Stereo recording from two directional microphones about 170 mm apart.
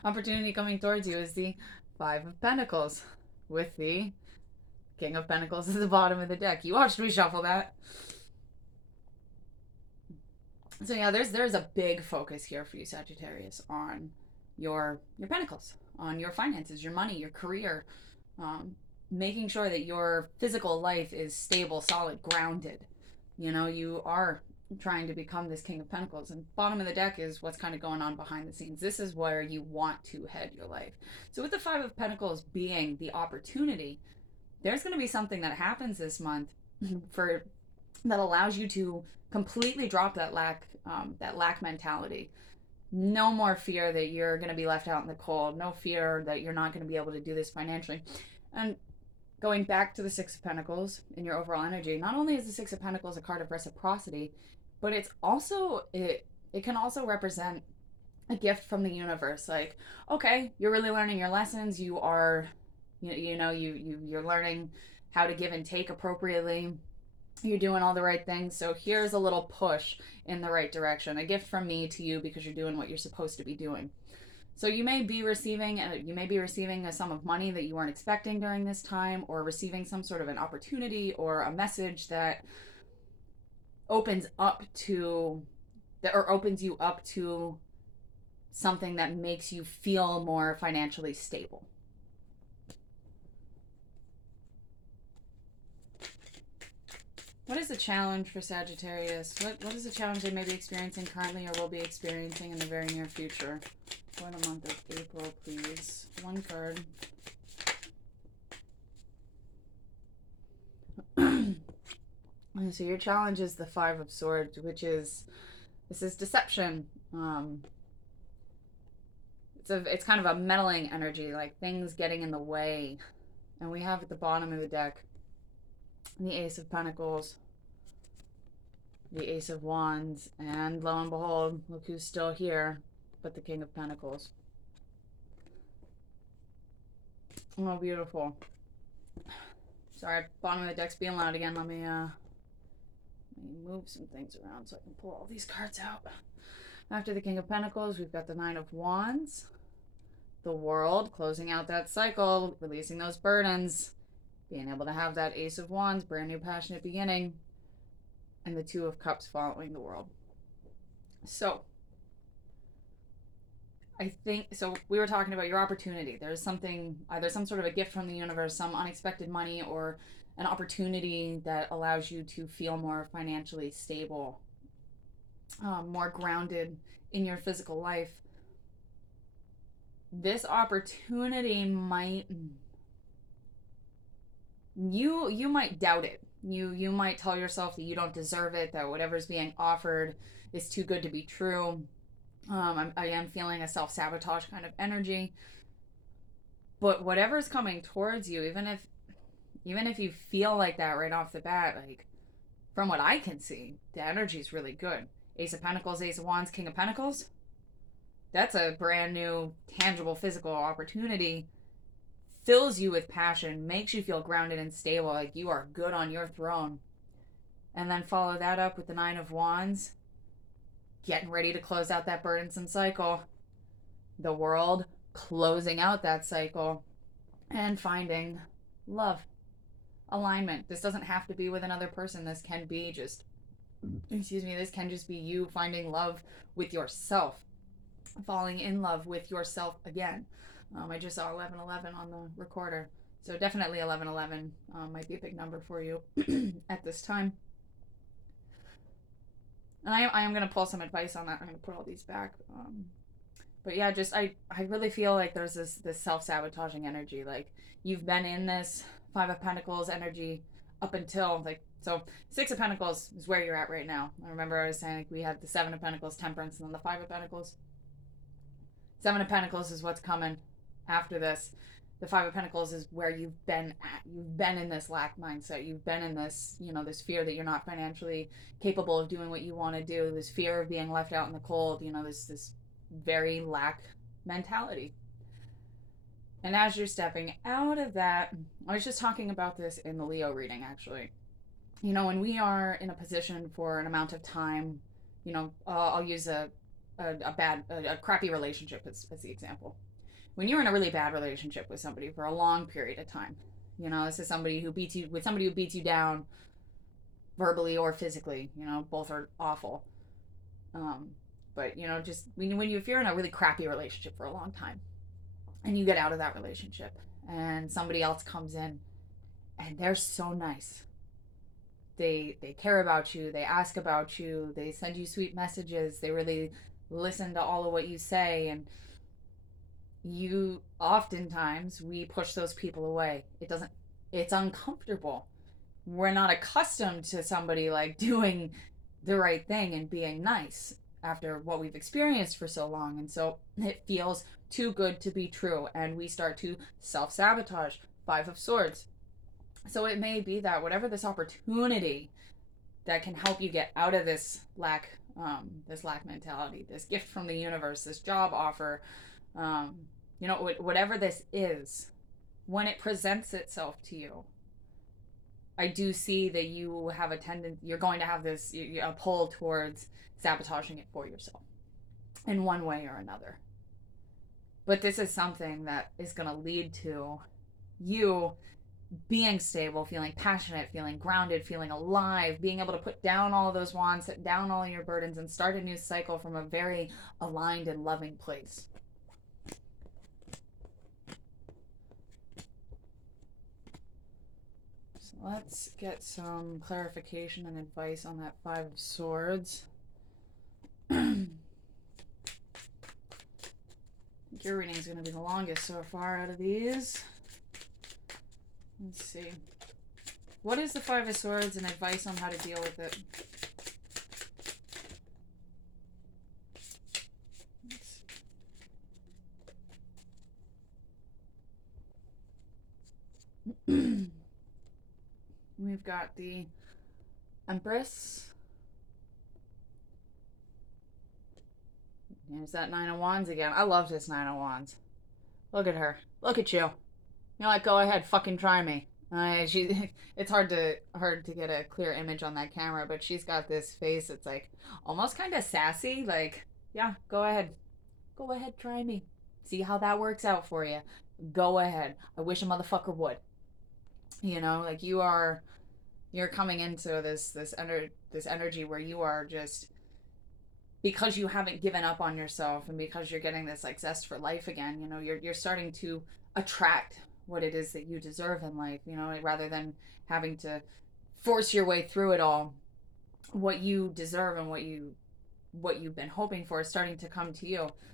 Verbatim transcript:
Opportunity coming towards you is the Five of Pentacles with the King of Pentacles at the bottom of the deck. You watched me shuffle that. So yeah, there's there's a big focus here for you, Sagittarius, on your your pentacles, on your finances, your money, your career, um, making sure that your physical life is stable, solid, grounded. You know, you are trying to become this King of Pentacles, and bottom of the deck is what's kind of going on behind the scenes. This is where you want to head your life. So with the Five of Pentacles being the opportunity, there's going to be something that happens this month for that allows you to completely drop that lack um, that lack mentality. No more fear that you're going to be left out in the cold. No fear that you're not going to be able to do this financially. And going back to the Six of Pentacles in your overall energy, not only is the Six of Pentacles a card of reciprocity, but it's also, it, it can also represent a gift from the universe. Like, okay, you're really learning your lessons. You are, you, you know, you, you, you're learning how to give and take appropriately. You're doing all the right things. So here's a little push in the right direction. A gift from me to you because you're doing what you're supposed to be doing. So you may be receiving, uh, you may be receiving a sum of money that you weren't expecting during this time, or receiving some sort of an opportunity or a message that opens up to, that or opens you up to something that makes you feel more financially stable. What is the challenge for Sagittarius? What What is the challenge they may be experiencing currently or will be experiencing in the very near future? For the month of April, please. One card. So your challenge is the Five of Swords, which is, this is deception. Um, it's a it's kind of a meddling energy, like things getting in the way. And we have at the bottom of the deck the Ace of Pentacles, the Ace of Wands, and lo and behold, look who's still here, but the King of Pentacles. Oh, beautiful. Sorry, bottom of the deck's being loud again. Let me, uh, let me move some things around so I can pull all these cards out. After the King of Pentacles, we've got the Nine of Wands, the World, closing out that cycle, releasing those burdens, being able to have that Ace of Wands, brand new passionate beginning, and the Two of Cups following the World. So, I think, so we were talking about your opportunity. There's something, either some sort of a gift from the universe, some unexpected money, or an opportunity that allows you to feel more financially stable, um, more grounded in your physical life. This opportunity might, you you might doubt it. You you might tell yourself that you don't deserve it, that whatever's being offered is too good to be true. Um, I'm, I am feeling a self-sabotage kind of energy. But whatever's coming towards you, even if even if you feel like that right off the bat, like from what I can see, the energy is really good. Ace of Pentacles, Ace of Wands, King of Pentacles. That's a brand new, tangible, physical opportunity. Fills you with passion, makes you feel grounded and stable, like you are good on your throne. And then follow that up with the Nine of Wands, getting ready to close out that burdensome cycle. The World, closing out that cycle, and finding love, alignment. This doesn't have to be with another person. This can be just, excuse me, this can just be you finding love with yourself, falling in love with yourself again. Um, I just saw eleven eleven on the recorder. So definitely eleven eleven um, might be a big number for you at this time. And I, I am going to pull some advice on that. I'm going to put all these back. Um, but yeah, just, I, I really feel like there's this, this self-sabotaging energy. Like, you've been in this Five of Pentacles energy up until, like, so Six of Pentacles is where you're at right now. I remember I was saying, like, we had the Seven of Pentacles, Temperance, and then the Five of Pentacles. Seven of Pentacles is what's coming after this. The Five of Pentacles is where you've been at. You've been in this lack mindset. You've been in this, you know, this fear that you're not financially capable of doing what you want to do. This fear of being left out in the cold. You know, this this very lack mentality. And as you're stepping out of that, I was just talking about this in the Leo reading, actually. You know, when we are in a position for an amount of time, you know, uh, I'll use a a, a bad, a, a crappy relationship as, as the example. When you're in a really bad relationship with somebody for a long period of time, you know, this is somebody who beats you, with somebody who beats you down verbally or physically, you know, both are awful. Um, but, you know, just when, when you, if you're in a really crappy relationship for a long time and you get out of that relationship and somebody else comes in and they're so nice. They, they care about you. They ask about you. They send you sweet messages. They really listen to all of what you say. And you, oftentimes, we push those people away. It doesn't, it's uncomfortable. We're not accustomed to somebody like doing the right thing and being nice after what we've experienced for so long. And so it feels too good to be true. And we start to self-sabotage. Five of Swords. So it may be that whatever this opportunity that can help you get out of this lack, um, this lack mentality, this gift from the universe, this job offer, um, you know, whatever this is, when it presents itself to you, I do see that you have a tendency, you're going to have this, a pull towards sabotaging it for yourself in one way or another. But this is something that is going to lead to you being stable, feeling passionate, feeling grounded, feeling alive, being able to put down all of those wands, set down all of your burdens, and start a new cycle from a very aligned and loving place. So let's get some clarification and advice on that Five of Swords. I think your reading is going to be the longest so far out of these. Let's see. What is the Five of Swords and advice on how to deal with it? We've got the Empress. There's that Nine of Wands again. I love this Nine of Wands. Look at her. Look at you. You know, like, go ahead, fucking try me. Uh, she, it's hard to hard to get a clear image on that camera, but she's got this face that's like almost kind of sassy. Like, yeah, go ahead, go ahead, try me. See how that works out for you. Go ahead. I wish a motherfucker would. You know, like you are, you're coming into this this ener- this energy where you are just, because you haven't given up on yourself and because you're getting this like zest for life again. You know, you're you're starting to attract what it is that you deserve in life, you know, rather than having to force your way through it all. What you deserve and what you what you've been hoping for is starting to come to you.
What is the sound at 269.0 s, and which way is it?
A woman's voice, 20° right (ahead or behind).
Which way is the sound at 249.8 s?
20° right (ahead or behind).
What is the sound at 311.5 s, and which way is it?
Speech, 20° right (ahead or behind).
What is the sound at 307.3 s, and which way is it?
Speech, 20° right (ahead or behind).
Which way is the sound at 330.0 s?
20° right (ahead or behind).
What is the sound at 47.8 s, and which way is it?
Speech, 20° right (ahead or behind).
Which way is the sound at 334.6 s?
20° right (ahead or behind).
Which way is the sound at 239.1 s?
20° right (ahead or behind).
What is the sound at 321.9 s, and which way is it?
Speech, 20° right (ahead or behind).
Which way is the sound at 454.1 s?
20° right (ahead or behind).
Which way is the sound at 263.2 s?
20° right (ahead or behind).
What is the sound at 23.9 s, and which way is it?
A woman's voice, 20° right (ahead or behind).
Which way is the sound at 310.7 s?
20° right (ahead or behind).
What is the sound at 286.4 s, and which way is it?
A woman's voice, 20° right (ahead or behind).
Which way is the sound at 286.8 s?
20° right (ahead or behind).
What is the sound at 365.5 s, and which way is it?
A woman's voice, 20° right (ahead or behind).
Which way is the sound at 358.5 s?
20° right (ahead or behind).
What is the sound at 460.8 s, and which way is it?
Speech, 20° right (ahead or behind).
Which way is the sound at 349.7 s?
20° right (ahead or behind).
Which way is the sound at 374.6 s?
20° right (ahead or behind).